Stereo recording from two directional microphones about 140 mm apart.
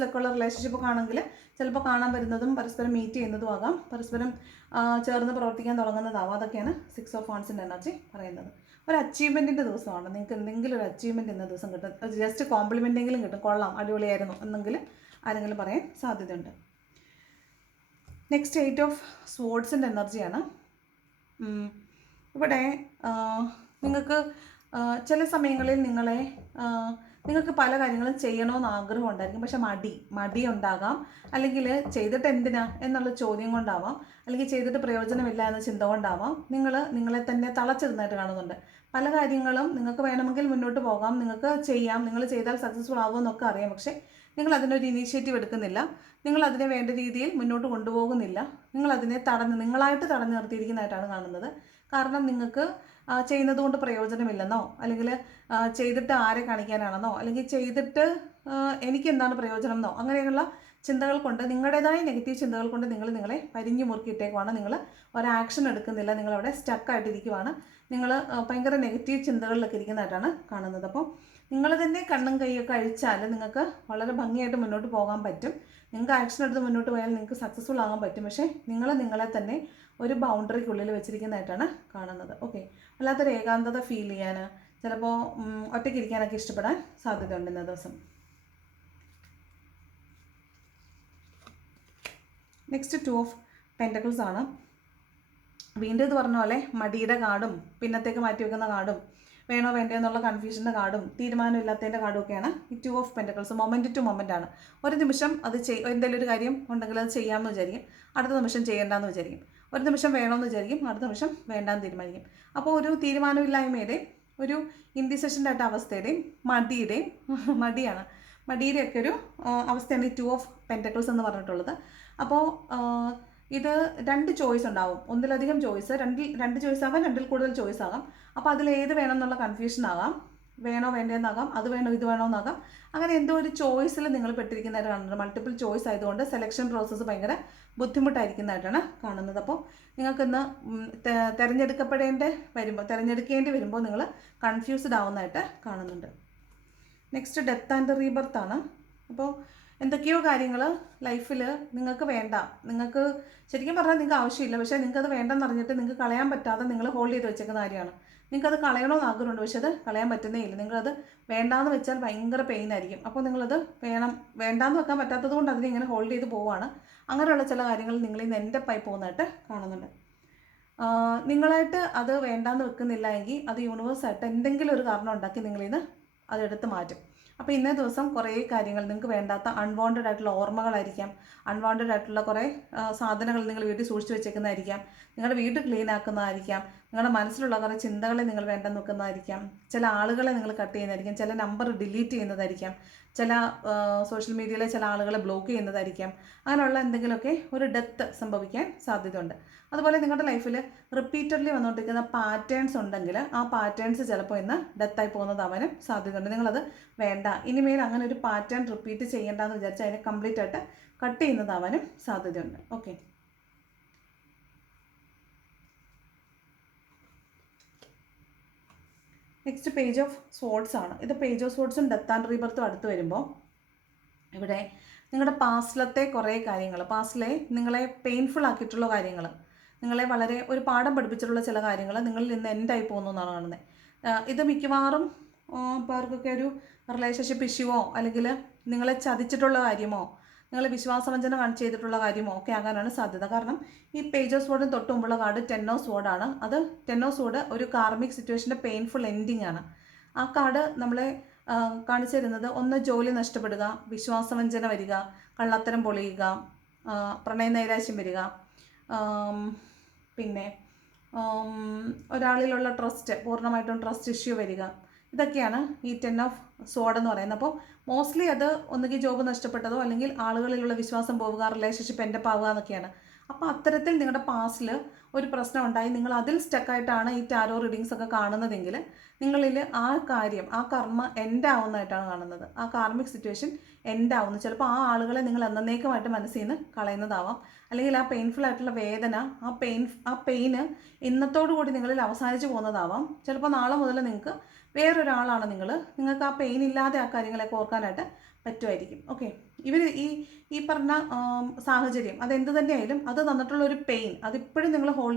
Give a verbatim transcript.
ഒക്കെയുള്ള റിലേഷൻഷിപ്പ് ഒക്കെ ആണെങ്കിൽ ചിലപ്പോൾ കാണാൻ വരുന്നതും പരസ്പരം മീറ്റ് ചെയ്യുന്നതും ആകാം, പരസ്പരം ചേർന്ന് പ്രവർത്തിക്കാൻ തുടങ്ങുന്നതാവാം. അതൊക്കെയാണ് സിക്സ് ഓഫ് വാണ്ട്സിൻ്റെ എനർജി പറയുന്നത്. ഒരു അച്ചീവ്മെൻറ്റിൻ്റെ ദിവസമാണ്. നിങ്ങൾക്ക് എന്തെങ്കിലും ഒരു അച്ചീവ്മെൻറ്റ് ഇന്ന ദിവസം കിട്ടും, ജസ്റ്റ് കോംപ്ലിമെൻറ്റെങ്കിലും കിട്ടും, കൊള്ളാം അടിപൊളിയായിരുന്നു എന്നെങ്കിലും ആരെങ്കിലും പറയാൻ സാധ്യതയുണ്ട്. നെക്സ്റ്റ് എയ്റ്റ് ഓഫ് സ്വോർഡ്സിൻ്റെ എനർജിയാണ്. ഇവിടെ നിങ്ങൾക്ക് ചില സമയങ്ങളിൽ നിങ്ങളെ നിങ്ങൾക്ക് പല കാര്യങ്ങളും ചെയ്യണമെന്ന് ആഗ്രഹം ഉണ്ടായിരിക്കും, പക്ഷെ മടി മടി ഉണ്ടാകാം, അല്ലെങ്കിൽ ചെയ്തിട്ട് എന്തിനാ എന്നുള്ള ചോദ്യം കൊണ്ടാവാം, അല്ലെങ്കിൽ ചെയ്തിട്ട് പ്രയോജനമില്ല എന്ന ചിന്ത കൊണ്ടാവാം നിങ്ങൾ നിങ്ങളെ തന്നെ തളച്ചിരുന്നതായിട്ട് കാണുന്നുണ്ട്. പല കാര്യങ്ങളും നിങ്ങൾക്ക് വേണമെങ്കിൽ മുന്നോട്ട് പോകാം, നിങ്ങൾക്ക് ചെയ്യാം, നിങ്ങൾ ചെയ്താൽ സക്സസ്ഫുൾ ആകുമെന്നൊക്കെ അറിയാം, പക്ഷേ നിങ്ങൾ അതിനൊരു ഇനീഷ്യേറ്റീവ് എടുക്കുന്നില്ല, നിങ്ങൾ അതിനെ വേണ്ട രീതിയിൽ മുന്നോട്ട് കൊണ്ടുപോകുന്നില്ല, നിങ്ങളതിനെ തടഞ്ഞ് നിങ്ങളായിട്ട് തടഞ്ഞു നിർത്തിയിരിക്കുന്നതായിട്ടാണ് കാണുന്നത്. കാരണം നിങ്ങൾക്ക് ചെയ്യുന്നത് കൊണ്ട് പ്രയോജനമില്ലെന്നോ, അല്ലെങ്കിൽ ചെയ്തിട്ട് ആരെ കാണിക്കാനാണെന്നോ, അല്ലെങ്കിൽ ചെയ്തിട്ട് എനിക്ക് എന്താണ് പ്രയോജനം എന്നോ, അങ്ങനെയുള്ള ചിന്തകൾ കൊണ്ട്, നിങ്ങളുടേതായ നെഗറ്റീവ് ചിന്തകൾ കൊണ്ട് നിങ്ങൾ നിങ്ങളെ പരിഞ്ഞു മുറുക്കിയിട്ടേക്കുവാണ്. നിങ്ങൾ ഒരാക്ഷൻ എടുക്കുന്നില്ല, നിങ്ങളവിടെ സ്റ്റക്കായിട്ടിരിക്കുവാണ്, നിങ്ങൾ ഭയങ്കര നെഗറ്റീവ് ചിന്തകളിലൊക്കെ ഇരിക്കുന്നതായിട്ടാണ് കാണുന്നത്. അപ്പോൾ നിങ്ങൾ തന്നെ കണ്ണും കൈയൊക്കെ അഴിച്ചാൽ നിങ്ങൾക്ക് വളരെ ഭംഗിയായിട്ട് മുന്നോട്ട് പോകാൻ പറ്റും. നിങ്ങൾക്ക് ആക്ഷൻ എടുത്ത് മുന്നോട്ട് പോയാൽ നിങ്ങൾക്ക് സക്സസ്ഫുൾ ആകാൻ പറ്റും. പക്ഷേ നിങ്ങൾ നിങ്ങളെ തന്നെ ഒരു ബൗണ്ടറിക്കുള്ളിൽ വെച്ചിരിക്കുന്നതായിട്ടാണ് കാണുന്നത്. ഓക്കെ, അല്ലാത്തൊരു ഏകാന്തത ഫീൽ ചെയ്യാൻ, ചിലപ്പോൾ ഒറ്റയ്ക്കിരിക്കാനൊക്കെ ഇഷ്ടപ്പെടാൻ സാധ്യതയുണ്ട് ഇന്ന ദിവസം. നെക്സ്റ്റ് ടു ഓഫ് പെൻറ്റക്കിൾസ് ആണ്. വീണ്ടും ഇത് പറഞ്ഞ പോലെ മടിയുടെ കാർഡും പിന്നത്തേക്ക് മാറ്റി വെക്കുന്ന കാർഡും വേണോ വേണ്ടോ എന്നുള്ള കൺഫ്യൂഷൻ്റെ കാർഡും തീരുമാനമില്ലാത്തതിൻ്റെ കാർഡും ഒക്കെയാണ് ഈ two of pentacles. Moment to moment ആണ്. ഒരു നിമിഷം അത് ചെയ് എന്തെങ്കിലും ഒരു കാര്യം ഉണ്ടെങ്കിൽ അത് ചെയ്യാമെന്ന് വിചാരിക്കും, അടുത്ത നിമിഷം ചെയ്യേണ്ടെന്ന് വിചാരിക്കും, ഒരു നിമിഷം വേണമെന്ന് വിചാരിക്കും, അടുത്ത നിമിഷം വേണ്ടാന്ന് തീരുമാനിക്കും. അപ്പോൾ ഒരു തീരുമാനമില്ലായ്മയുടെയും ഒരു ഇൻഡിസിഷൻ്റെ ആയിട്ട് അവസ്ഥയുടെയും മടിയുടെയും മടിയാണ് മടിയുടെയൊക്കെ ഒരു അവസ്ഥയാണ് ഈ ടു ഓഫ് പെൻറ്റക്കിൾസ് എന്ന് പറഞ്ഞിട്ടുള്ളത്. അപ്പോൾ ഇത് രണ്ട് ചോയ്സ് ഉണ്ടാവും, ഒന്നിലധികം ചോയ്സ്, രണ്ടിൽ രണ്ട് ചോയ്സ് ആകാം, രണ്ടിൽ കൂടുതൽ ചോയ്സ് ആകാം. അപ്പോൾ അതിൽ ഏത് വേണം എന്നുള്ള കൺഫ്യൂഷൻ ആകാം, വേണോ വേണ്ടതെന്നാകാം, അത് വേണോ ഇത് വേണോ എന്നാകാം. അങ്ങനെ എന്തോ ഒരു ചോയ്സിൽ നിങ്ങൾ പെട്ടിരിക്കുന്നതായിട്ട് കാണുന്നത്. മൾട്ടിപ്പിൾ ചോയ്സ് ആയതുകൊണ്ട് സെലക്ഷൻ പ്രോസസ്സ് ഭയങ്കര ബുദ്ധിമുട്ടായിരിക്കുന്നതായിട്ടാണ് കാണുന്നത്. അപ്പോൾ നിങ്ങൾക്കിന്ന് തിരഞ്ഞെടുക്കപ്പെടേണ്ട വരുമ്പോൾ തിരഞ്ഞെടുക്കേണ്ടി വരുമ്പോൾ നിങ്ങൾ കൺഫ്യൂസ്ഡ് ആവുന്നതായിട്ട് കാണുന്നുണ്ട്. നെക്സ്റ്റ് ഡെത്ത് ആൻഡ് റീബർത്ത് ആണ്. അപ്പോൾ എന്തൊക്കെയോ കാര്യങ്ങൾ ലൈഫിൽ നിങ്ങൾക്ക് വേണ്ട, നിങ്ങൾക്ക് ശരിക്കും പറഞ്ഞാൽ നിങ്ങൾക്ക് ആവശ്യമില്ല, പക്ഷേ നിങ്ങൾക്കത് വേണ്ടെന്ന് അറിഞ്ഞിട്ട് നിങ്ങൾക്ക് കളയാൻ പറ്റാതെ നിങ്ങൾ ഹോൾഡ് ചെയ്ത് വെച്ചേക്കുന്ന കാര്യമാണ്. നിങ്ങൾക്കത് കളയണമെന്ന് ആഗ്രഹമുണ്ട്, പക്ഷെ അത് കളയാൻ പറ്റുന്നേ ഇല്ല. നിങ്ങളത് വേണ്ടാന്ന് വെച്ചാൽ ഭയങ്കര പെയിൻ ആയിരിക്കും. അപ്പോൾ നിങ്ങളത് വേണം വേണ്ടാന്ന് വെക്കാൻ പറ്റാത്തത് കൊണ്ട് അതിനെ ഇങ്ങനെ ഹോൾഡ് ചെയ്ത് പോവുകയാണ്. അങ്ങനെയുള്ള ചില കാര്യങ്ങൾ നിങ്ങളിൽ നിന്ന് എൻഡപ്പായി പോകുന്നതായിട്ട് കാണുന്നുണ്ട്. നിങ്ങളായിട്ട് അത് വേണ്ടാന്ന് വെക്കുന്നില്ല എങ്കിൽ അത് യൂണിവേഴ്സായിട്ട് എന്തെങ്കിലും ഒരു കാരണം ഉണ്ടാക്കി നിങ്ങളിത് അതെടുത്ത് മാറ്റും. അപ്പോൾ ഇന്നേ ദിവസം കുറേ കാര്യങ്ങൾ നിങ്ങൾക്ക് വേണ്ടാത്ത അൺവാണ്ടഡ് ആയിട്ടുള്ള ഓർമ്മകളായിരിക്കാം, അൺവാണ്ടഡ് ആയിട്ടുള്ള കുറേ സാധനങ്ങൾ നിങ്ങൾ വീട്ടിൽ സൂക്ഷിച്ച് വെച്ചേക്കുന്നതായിരിക്കാം, നിങ്ങളുടെ വീട് ക്ലീൻ ആക്കുന്നതായിരിക്കാം, നിങ്ങളുടെ മനസ്സിലുള്ള കുറേ ചിന്തകളെ നിങ്ങൾ വേണ്ടെന്ന് വെക്കുന്നതായിരിക്കാം, ചില ആളുകളെ നിങ്ങൾ കട്ട് ചെയ്യുന്നതായിരിക്കാം, ചില നമ്പർ ഡിലീറ്റ് ചെയ്യുന്നതായിരിക്കാം, ചില സോഷ്യൽ മീഡിയയിലെ ചില ആളുകളെ ബ്ലോക്ക് ചെയ്യുന്നതായിരിക്കാം. അങ്ങനെയുള്ള എന്തെങ്കിലുമൊക്കെ ഒരു ഡെത്ത് സംഭവിക്കാൻ സാധ്യതയുണ്ട്. അതുപോലെ നിങ്ങളുടെ ലൈഫിൽ റിപ്പീറ്റഡ്ലി വന്നുകൊണ്ടിരിക്കുന്ന പാറ്റേൺസ് ഉണ്ടെങ്കിൽ ആ പാറ്റേൺസ് ചിലപ്പോൾ ഇന്ന് ഡെത്തായി പോകുന്നതാവാനും സാധ്യതയുണ്ട്. നിങ്ങളത് വേണ്ട, ഇനിമേൽ അങ്ങനെ ഒരു പാറ്റേൺ റിപ്പീറ്റ് ചെയ്യേണ്ടെന്ന് വിചാരിച്ച് അതിനെ കംപ്ലീറ്റ് ആയിട്ട് കട്ട് ചെയ്യുന്നതാവാനും സാധ്യതയുണ്ട്. Okay, next page of swords ആണ്. ഇത് പേജ് ഓഫ് സ്വോർഡ്സും ഡെത്ത് ആൻഡ് റീബർത്തും അടുത്ത് വരുമ്പോൾ ഇവിടെ നിങ്ങളുടെ പാസ്റ്റിലത്തെ കുറേ കാര്യങ്ങൾ, പാസ്റ്റിലെ നിങ്ങളെ പെയിൻഫുൾ ആക്കിയിട്ടുള്ള കാര്യങ്ങൾ, നിങ്ങളെ വളരെ ഒരു പാഠം പഠിപ്പിച്ചിട്ടുള്ള ചില കാര്യങ്ങൾ നിങ്ങളിൽ നിന്ന് എൻഡായി പോകുന്നു എന്നാണ് കാണുന്നത്. ഇത് മിക്കവാറും ഇപ്പോൾ അവർക്കൊക്കെ ഒരു റിലേഷൻഷിപ്പ് ഇഷ്യൂവോ അല്ലെങ്കിൽ നിങ്ങളെ ചതിച്ചിട്ടുള്ള കാര്യമോ നിങ്ങൾ വിശ്വാസവഞ്ചന കാണിച്ച് ചെയ്തിട്ടുള്ള കാര്യമോ ഒക്കെ ആകാനാണ് സാധ്യത. കാരണം ഈ പേജ് ഓഫ് സ്വോർഡിന് തൊട്ട് മുമ്പുള്ള കാർഡ് ടെൻ ഓഫ് സ്വോർഡാണ്. അത് ടെൻ ഓഫ് സ്വോർഡ് ഒരു കാർമിക് സിറ്റുവേഷൻ്റെ പെയിൻഫുൾ എൻഡിങ് ആണ്. ആ കാർഡ് നമ്മളെ കാണിച്ചു തരുന്നത് ഒന്ന് ജോലി നഷ്ടപ്പെടുക, വിശ്വാസവഞ്ചന വരിക, കള്ളത്തരം പൊളിയുക, പ്രണയ നൈരാശ്യം വരിക, പിന്നെ ഒരാളിലുള്ള ട്രസ്റ്റ് പൂർണ്ണമായിട്ടും ട്രസ്റ്റ് ഇഷ്യൂ വരിക. ഇതൊക്കെയാണ് ഈ ടെൻ ഓഫ് സ്വോർഡ് എന്ന് പറയുന്നത്. അപ്പോൾ മോസ്റ്റ്ലി അത് ഒന്നുകിൽ ജോബ് നഷ്ടപ്പെട്ടതോ അല്ലെങ്കിൽ ആളുകളിലുള്ള വിശ്വാസം പോവുക, റിലേഷൻഷിപ്പ് എൻഡപ്പ് ആവുക എന്നൊക്കെയാണ്. അപ്പോൾ അത്തരത്തിൽ നിങ്ങളുടെ പാസ്റ്റിൽ ഒരു പ്രശ്നം ഉണ്ടായി നിങ്ങൾ അതിൽ സ്റ്റക്കായിട്ടാണ് ഈ ടാരോ റീഡിങ്സ് ഒക്കെ കാണുന്നതെങ്കിൽ നിങ്ങളിൽ ആ കാര്യം ആ കർമ്മ എൻഡ് ആവുന്നതായിട്ടാണ് കാണുന്നത്. ആ കാർമിക് സിറ്റുവേഷൻ എൻഡ് ആവുന്നു. ചിലപ്പോൾ ആ ആളുകളെ നിങ്ങൾ എന്നേക്കുമായിട്ട് മനസ്സിൽ നിന്ന് കളയുന്നതാവാം. അല്ലെങ്കിൽ ആ പെയിൻഫുൾ ആയിട്ടുള്ള വേദന, ആ പെയിൻ ആ പെയിന് ഇന്നത്തോടു കൂടി നിങ്ങളിൽ അവസാനിച്ച് പോകുന്നതാവാം. ചിലപ്പോൾ നാളെ മുതൽ നിങ്ങൾക്ക് വേറൊരാളാണ് നിങ്ങൾ, നിങ്ങൾക്ക് ആ പെയിൻ ഇല്ലാതെ ആ കാര്യങ്ങളൊക്കെ ഓർക്കാനായിട്ട് പറ്റുമായിരിക്കും. ഓക്കെ, ഇവർ ഈ ഈ പറഞ്ഞ സാഹചര്യം അതെന്ത് തന്നെയായാലും അത് തന്നിട്ടുള്ളൊരു പെയിൻ അതിപ്പോഴും നിങ്ങൾ ഹോൾഡ്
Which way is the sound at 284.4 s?
10° left (ahead or behind).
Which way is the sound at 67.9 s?
20° left (ahead or behind).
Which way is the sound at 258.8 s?
15° left (ahead or behind).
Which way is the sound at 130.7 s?
15° left (ahead or behind).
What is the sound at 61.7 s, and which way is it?
A woman's voice, 20° left (ahead or behind).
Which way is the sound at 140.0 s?
15° left (ahead or behind).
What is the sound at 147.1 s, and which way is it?
A woman's voice, 10° left (ahead or behind).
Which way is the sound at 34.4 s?
20° left (ahead or behind).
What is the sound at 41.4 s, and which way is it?
A woman's voice, 20° left (ahead or behind).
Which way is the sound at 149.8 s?
15° left (ahead or behind).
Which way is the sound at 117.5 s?
15° left (ahead or behind).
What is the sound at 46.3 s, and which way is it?
A woman's voice, 15° left (ahead or behind).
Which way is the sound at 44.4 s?
20° left (ahead or behind).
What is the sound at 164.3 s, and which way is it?
A woman's voice, 15° left (ahead or behind).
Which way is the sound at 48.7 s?
15° left (ahead or behind).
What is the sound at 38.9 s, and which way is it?
A woman's voice, 20° left (ahead or behind).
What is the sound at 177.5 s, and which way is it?
A woman's voice, 20° left (ahead or behind).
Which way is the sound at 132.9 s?
15° left (ahead or behind).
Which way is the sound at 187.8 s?
15° left (ahead or behind).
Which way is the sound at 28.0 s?
20° left (ahead or behind).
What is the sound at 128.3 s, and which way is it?
A woman's voice, 15° left (ahead or behind).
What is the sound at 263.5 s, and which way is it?
A woman's voice, 20° left (ahead or behind).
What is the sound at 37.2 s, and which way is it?
A woman's voice, 20° left (ahead or behind).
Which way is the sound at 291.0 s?
15° left (ahead or behind).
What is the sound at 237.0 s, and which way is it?
A woman's voice, 15° left (ahead or behind).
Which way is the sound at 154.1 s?
20° left (ahead or behind).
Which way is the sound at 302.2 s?
15° left (ahead or behind).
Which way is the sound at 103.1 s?
15° left (ahead or behind).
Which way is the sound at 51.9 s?
20° left (ahead or behind).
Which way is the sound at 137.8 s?
15° left (ahead or behind).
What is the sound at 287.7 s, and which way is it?
A woman's voice, 15° left (ahead or behind).